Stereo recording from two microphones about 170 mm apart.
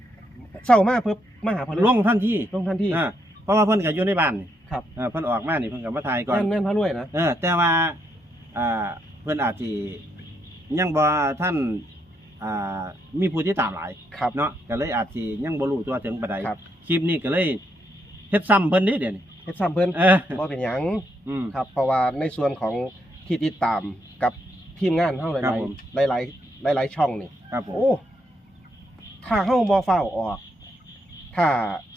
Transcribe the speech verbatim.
เศร้ามากเพิ่มมาหาพอลงท่านที่ลงท่านที่เพราะว่าเพิ่นก็อยู่ในบ้านครับเพิ่นออกมานี่เพิ่นก็มาถ่ายก่อนแม่นพระรวยนะเออแต่ว่าอ่าเพิ่นอาจสิยังบ่ท่านอ่ามีผู้ที่ตามหลายครับเนาะก็เลยอาจสิยังบ่รู้ตัวถึงปานใดคลิปนี้ก็เลยเฮ็ดซ้ำเพิ่นนี่เดี๋ยวนี้เฮ็ดซ้ำเพิ่นบ่เป็นหยังครับเพราะว่าในส่วนของที่ติดตามกับทีมงานเฮาหลายๆหลายๆหลายๆช่องนี่ครับโอ้ถ้าเฮาบ่ฟ้าวออกถ้า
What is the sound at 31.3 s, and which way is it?
Speech, 5° left (ahead or behind).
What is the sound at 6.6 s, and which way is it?
Speech, 5° left (ahead or behind).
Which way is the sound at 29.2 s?
5° left (ahead or behind).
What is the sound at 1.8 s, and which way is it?
Speech, 10° right (ahead or behind).